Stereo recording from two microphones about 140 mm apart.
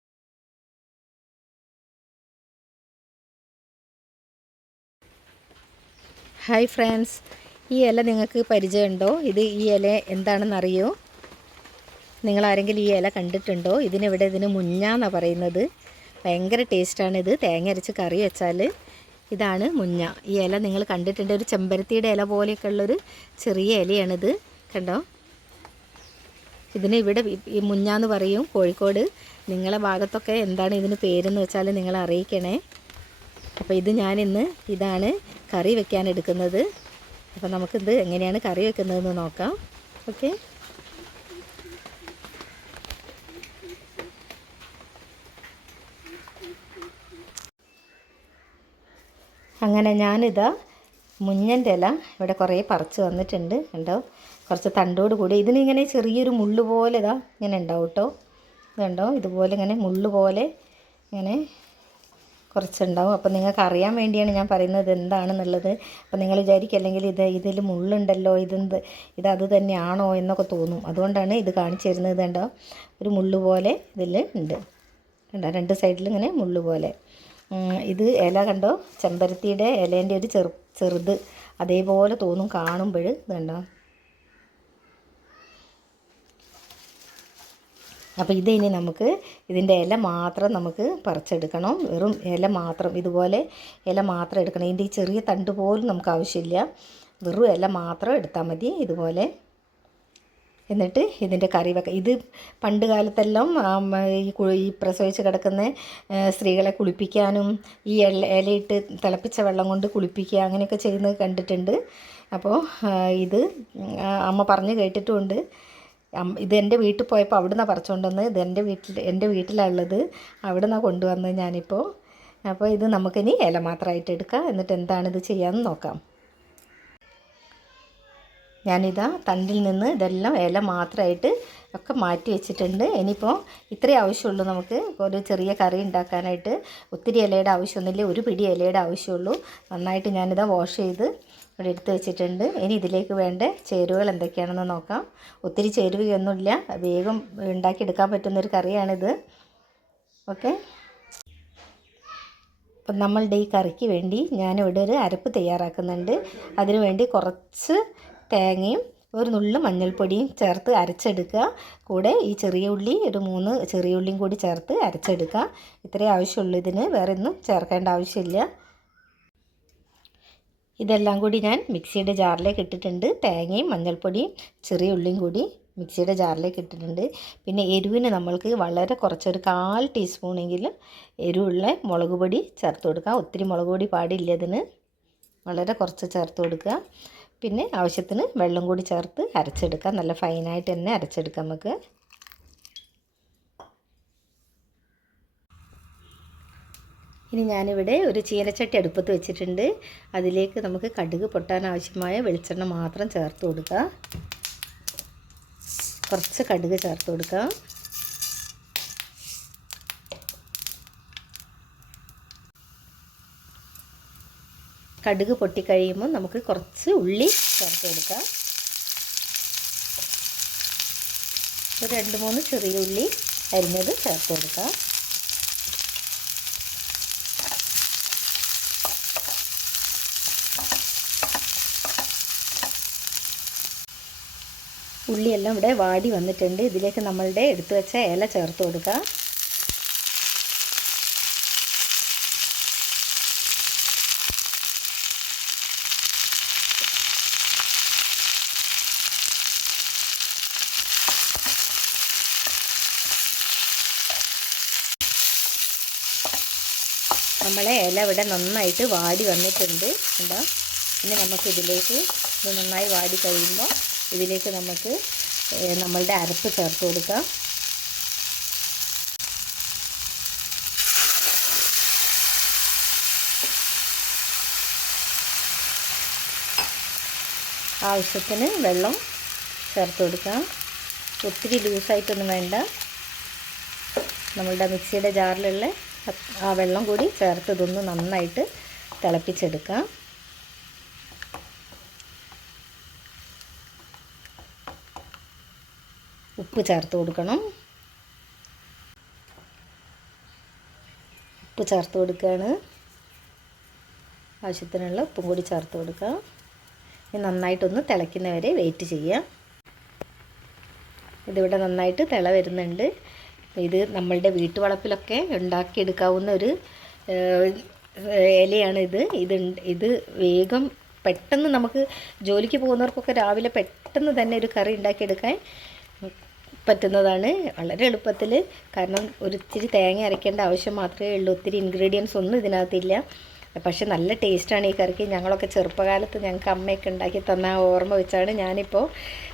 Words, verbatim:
Hi friends, ഈ ഇല നിങ്ങൾക്ക് പരിചയമുണ്ടോ? ഇത് ഈ ഇല എന്താണെന്നറിയോ? നിങ്ങളാരെങ്കിലും ഈ ഇല കണ്ടിട്ടുണ്ടോ? ഇതിനിവിടെ ഇതിന് മുഞ്ഞാന്നാണ് പറയുന്നത്. ഭയങ്കര ടേസ്റ്റാണിത്, തേങ്ങ അരച്ച് കറി വെച്ചാൽ. ഇതാണ് മുഞ്ഞ. ഈ ഇല നിങ്ങൾ കണ്ടിട്ടുണ്ട്. ഒരു ചെമ്പരത്തിയുടെ ഇല പോലെയൊക്കെ ഉള്ളൊരു ചെറിയ ഇലയാണിത്. കണ്ടോ? ഇതിന് ഇവിടെ ഈ മുഞ്ഞാന്ന് പറയും കോഴിക്കോട്. നിങ്ങളെ ഭാഗത്തൊക്കെ എന്താണ് ഇതിന് പേരെന്ന് വെച്ചാൽ നിങ്ങൾ അറിയിക്കണേ. അപ്പോൾ ഇത് ഞാനിന്ന് ഇതാണ് കറി വെക്കാൻ എടുക്കുന്നത്. അപ്പോൾ നമുക്കിത് എങ്ങനെയാണ് കറി വെക്കുന്നതെന്ന് നോക്കാം. ഓക്കെ, അങ്ങനെ ഞാനിതാ മുഞ്ഞൻ്റെ ഇല ഇവിടെ കുറേ പറിച്ച് വന്നിട്ടുണ്ട്. കണ്ടോ? കുറച്ച് തണ്ടോട് കൂടി ഇതിനിങ്ങനെ ചെറിയൊരു മുള്ളു പോലെ ഇതാ ഇങ്ങനെ ഉണ്ടാവും കേട്ടോ. കണ്ടോ? ഇതുപോലെ ഇങ്ങനെ മുള്ളു പോലെ ഇങ്ങനെ കുറച്ചുണ്ടാവും. അപ്പോൾ നിങ്ങൾക്ക് അറിയാൻ വേണ്ടിയാണ് ഞാൻ പറയുന്നത് എന്താണെന്നുള്ളത്. അപ്പോൾ നിങ്ങൾ വിചാരിക്കും അല്ലെങ്കിൽ ഇത് ഇതിൽ മുള്ളുണ്ടല്ലോ, ഇതെന്ത് ഇത് അത് തന്നെയാണോ എന്നൊക്കെ തോന്നും. അതുകൊണ്ടാണ് ഇത് കാണിച്ചു തരുന്നത്. കണ്ടോ? ഒരു മുള്ളു പോലെ ഇതിൽ ഉണ്ട്. കണ്ടോ? രണ്ട് സൈഡിൽ ഇങ്ങനെ മുള്ളു പോലെ. ഇത് ഇല കണ്ടോ? ചെമ്പരത്തിയുടെ ഇലേൻ്റെ ഒരു ചെറു ചെറുത് അതേപോലെ തോന്നും കാണുമ്പോൾ. ഇത് കണ്ടോ? അപ്പോൾ ഇത് ഇനി നമുക്ക് ഇതിൻ്റെ ഇല മാത്രം നമുക്ക് പറിച്ചെടുക്കണം. വെറും ഇല മാത്രം, ഇതുപോലെ ഇല മാത്രം എടുക്കണം. ഇതിൻ്റെ ഈ ചെറിയ തണ്ട് പോലും നമുക്ക് ആവശ്യമില്ല. വെറും ഇല മാത്രം എടുത്താൽ മതി ഇതുപോലെ. എന്നിട്ട് ഇതിൻ്റെ കറി വെക്കാം. ഇത് പണ്ട് കാലത്തെല്ലാം ഈ പ്രസവിച്ച് കിടക്കുന്ന സ്ത്രീകളെ കുളിപ്പിക്കാനും ഈ ഇല ഇലയിട്ട് തിളപ്പിച്ച വെള്ളം കൊണ്ട് കുളിപ്പിക്കുക അങ്ങനെയൊക്കെ ചെയ്യുന്നത് കണ്ടിട്ടുണ്ട്. അപ്പോൾ ഇത് അമ്മ പറഞ്ഞ് കേട്ടിട്ടുമുണ്ട്. ഇത് എൻ്റെ വീട്ടിൽ പോയപ്പോൾ അവിടെ നിന്നാണ് പറിച്ചുകൊണ്ട് വന്നത്. ഇത് എൻ്റെ വീട്ടിൽ എൻ്റെ വീട്ടിലുള്ളത് അവിടെ നിന്നാണ് കൊണ്ടുവന്നത് ഞാനിപ്പോൾ. അപ്പോൾ ഇത് നമുക്കിനി ഇല മാത്രമായിട്ട് എടുക്കാം. എന്നിട്ട് എന്താണിത് ചെയ്യാമെന്ന് നോക്കാം. ഞാനിതാ തണ്ടിൽ നിന്ന് ഇതെല്ലാം ഇല മാത്രമായിട്ട് ഒക്കെ മാറ്റി വെച്ചിട്ടുണ്ട്. ഇനിയിപ്പോൾ ഇത്രയേ ആവശ്യമുള്ളൂ നമുക്ക് ഒരു ചെറിയ കറി ഉണ്ടാക്കാനായിട്ട്. ഒത്തിരി ഇലയുടെ ആവശ്യമൊന്നുമില്ല, ഒരു പിടി ഇലയുടെ ആവശ്യമുള്ളൂ. നന്നായിട്ട് ഞാനിതാ വാഷ് ചെയ്ത് ഇവിടെ എടുത്ത് വെച്ചിട്ടുണ്ട്. ഇനി ഇതിലേക്ക് വേണ്ട ചേരുവകൾ എന്തൊക്കെയാണെന്ന് നോക്കാം. ഒത്തിരി ചേരുവയൊന്നുമില്ല, വേഗം ഉണ്ടാക്കിയെടുക്കാൻ പറ്റുന്നൊരു കറിയാണിത്. ഓക്കെ, അപ്പം നമ്മളുടെ ഈ കറിക്ക് വേണ്ടി ഞാനിവിടെ ഒരു അരപ്പ് തയ്യാറാക്കുന്നുണ്ട്. അതിനു വേണ്ടി കുറച്ച് തേങ്ങയും ഒരു നുള്ളു മഞ്ഞൾപ്പൊടിയും ചേർത്ത് അരച്ചെടുക്കുക. കൂടെ ഈ ചെറിയ ഉള്ളി ഒരു മൂന്ന് ചെറിയ ഉള്ളിയും കൂടി ചേർത്ത് അരച്ചെടുക്കുക. ഇത്രയേ ആവശ്യമുള്ളൂ ഇതിന്, വേറെ ഒന്നും ചേർക്കേണ്ട ആവശ്യമില്ല. ഇതെല്ലാം കൂടി ഞാൻ മിക്സിയുടെ ജാറിലേക്ക് ഇട്ടിട്ടുണ്ട്. തേങ്ങയും മഞ്ഞൾപ്പൊടിയും ചെറിയ ഉള്ളിയും കൂടി മിക്സിയുടെ ജാറിലേക്ക് ഇട്ടിട്ടുണ്ട്. പിന്നെ എരിവിന് നമ്മൾക്ക് വളരെ കുറച്ചൊരു കാൽ ടീസ്പൂണെങ്കിലും എരിവുള്ള മുളക് പൊടി ചേർത്ത് കൊടുക്കാം. ഒത്തിരി മുളക് പൊടി പാടില്ല ഇതിന്, വളരെ കുറച്ച് ചേർത്ത് കൊടുക്കുക. പിന്നെ ആവശ്യത്തിന് വെള്ളം കൂടി ചേർത്ത് അരച്ചെടുക്കാം. നല്ല ഫൈനായിട്ട് തന്നെ അരച്ചെടുക്കാം നമുക്ക്. ഇനി ഞാനിവിടെ ഒരു ചീനച്ചട്ടി അടുപ്പത്ത് വെച്ചിട്ടുണ്ട്. അതിലേക്ക് നമുക്ക് കടുക് പൊട്ടാൻ ആവശ്യമായ വെളിച്ചെണ്ണ മാത്രം ചേർത്ത് കൊടുക്കുക. കുറച്ച് കടുക് ചേർത്ത് കൊടുക്കുക. കടുക് പൊട്ടിക്കഴിയുമ്പോൾ നമുക്ക് കുറച്ച് ഉള്ളി ചേർത്ത് കൊടുക്കാം. ഒരു രണ്ട് മൂന്ന് ചെറിയ ഉള്ളി അരിഞ്ഞത് ചേർത്ത് കൊടുക്കാം. ഉള്ളിയെല്ലാം ഇവിടെ വാടി വന്നിട്ടുണ്ട്. ഇതിലേക്ക് നമ്മളുടെ എടുത്തു വെച്ച ഇല ചേർത്ത് കൊടുക്കുക. നമ്മളെ ഇല ഇവിടെ നന്നായിട്ട് വാടി വന്നിട്ടുണ്ട്. എന്താ ഇനി നമുക്കിതിലേക്ക് ഇത് നന്നായി വാടി കഴിയുമ്പോൾ ഇതിലേക്ക് നമുക്ക് നമ്മളുടെ അരപ്പ് ചേർത്ത് കൊടുക്കാം. ആവശ്യത്തിന് വെള്ളം ചേർത്ത് കൊടുക്കാം. ഒത്തിരി ലൂസായിട്ടൊന്നും വേണ്ട. നമ്മളുടെ മിക്സിയുടെ ജാറിലുള്ള ആ വെള്ളം കൂടി ചേർത്ത് ഇതൊന്ന് നന്നായിട്ട് തിളപ്പിച്ചെടുക്കാം. ഉപ്പ് ചേർത്ത് കൊടുക്കണം. ഉപ്പ് ചേർത്ത് കൊടുക്കുകയാണ്. ആവശ്യത്തിനുള്ള ഉപ്പും കൂടി ചേർത്ത് കൊടുക്കുക. ഇനി നന്നായിട്ടൊന്ന് തിളയ്ക്കുന്നവരെ വെയിറ്റ് ചെയ്യാം. ഇതിവിടെ നന്നായിട്ട് തിള വരുന്നുണ്ട്. ഇത് നമ്മളുടെ വീട്ടുവളപ്പിലൊക്കെ ഉണ്ടാക്കിയെടുക്കാവുന്ന ഒരു ഇലയാണ് ഇത്. ഇത് ഇത് വേഗം പെട്ടെന്ന് നമുക്ക് ജോലിക്ക് പോകുന്നവർക്കൊക്കെ രാവിലെ പെട്ടെന്ന് തന്നെ ഒരു കറി ഉണ്ടാക്കിയെടുക്കാൻ പറ്റുന്നതാണ്. വളരെ എളുപ്പത്തിൽ. കാരണം ഒരിത്തിരി തേങ്ങ അരയ്ക്കേണ്ട ആവശ്യം മാത്രമേ ഉള്ളൂ. ഒത്തിരി ഇൻഗ്രീഡിയൻസ് ഒന്നും ഇതിനകത്തില്ല. പക്ഷെ നല്ല ടേസ്റ്റാണ് ഈ കറിക്ക്. ഞങ്ങളൊക്കെ ചെറുപ്പകാലത്ത് ഞങ്ങൾക്ക് അമ്മയൊക്കെ ഉണ്ടാക്കി തന്ന ഓർമ്മ വെച്ചാണ് ഞാനിപ്പോൾ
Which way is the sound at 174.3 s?
75° right (ahead or behind).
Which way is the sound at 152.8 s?
10° right (ahead or behind).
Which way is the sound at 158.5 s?
5° right (ahead or behind).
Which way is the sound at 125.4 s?
5° right (ahead or behind).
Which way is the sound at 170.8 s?
15° right (ahead or behind).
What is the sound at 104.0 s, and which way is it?
Speech, 10° left (ahead or behind).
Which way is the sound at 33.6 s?
Centre (ahead or behind).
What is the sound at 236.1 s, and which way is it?
Speech, 15° right (ahead or behind).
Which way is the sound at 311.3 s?
Centre (ahead or behind).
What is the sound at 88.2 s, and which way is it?
Speech, 10° right (ahead or behind).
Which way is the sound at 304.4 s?
5° right (ahead or behind).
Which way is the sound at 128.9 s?
5° right (ahead or behind).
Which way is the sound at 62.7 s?
15° right (ahead or behind).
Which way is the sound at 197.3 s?
20° right (ahead or behind).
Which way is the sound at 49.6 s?
10° right (ahead or behind).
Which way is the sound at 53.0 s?
10° right (ahead or behind).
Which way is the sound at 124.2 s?
15° right (ahead or behind).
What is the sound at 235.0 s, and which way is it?
Speech, 10° right (ahead or behind).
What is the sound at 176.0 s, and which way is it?
Speech, 25° right (ahead or behind).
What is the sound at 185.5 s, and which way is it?
Speech, 85° right.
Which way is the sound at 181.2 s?
10° left (ahead or behind).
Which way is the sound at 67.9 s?
15° right (ahead or behind).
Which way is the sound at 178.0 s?
5° right (ahead or behind).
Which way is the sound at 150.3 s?
Centre (ahead or behind).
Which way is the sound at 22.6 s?
5° right (ahead or behind).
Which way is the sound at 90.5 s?
5° right (ahead or behind).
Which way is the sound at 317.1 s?
10° right (ahead or behind).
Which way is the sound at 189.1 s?
5° left (ahead or behind).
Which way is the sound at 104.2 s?
5° right (ahead or behind).